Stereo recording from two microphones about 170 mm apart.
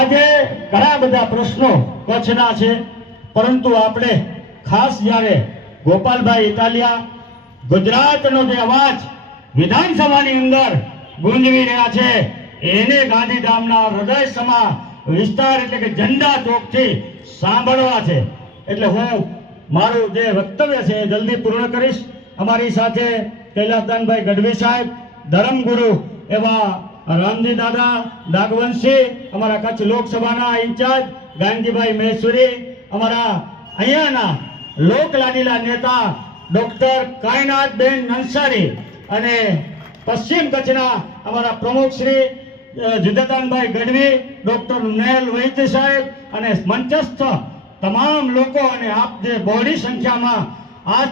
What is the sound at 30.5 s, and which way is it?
A man's voice, 35° left (ahead or behind).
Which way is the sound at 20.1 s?
35° left (ahead or behind).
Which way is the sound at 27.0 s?
35° left (ahead or behind).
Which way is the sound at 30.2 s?
50° left (ahead or behind).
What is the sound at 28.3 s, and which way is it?
A man's voice, 35° left (ahead or behind).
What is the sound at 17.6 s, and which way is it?
A man's voice, 55° left (ahead or behind).